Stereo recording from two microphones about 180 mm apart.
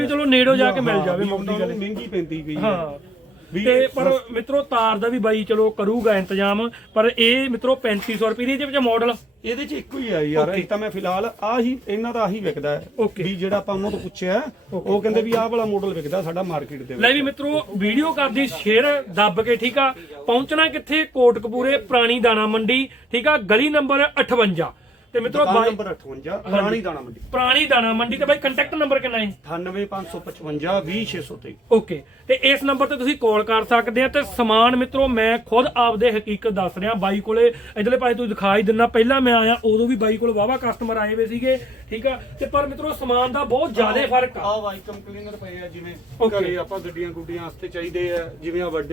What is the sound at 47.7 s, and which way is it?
Speech, 5° right (ahead or behind).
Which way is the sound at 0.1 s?
Centre (ahead or behind).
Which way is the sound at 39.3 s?
35° left (ahead or behind).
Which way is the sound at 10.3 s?
Centre (ahead or behind).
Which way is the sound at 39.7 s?
65° left (ahead or behind).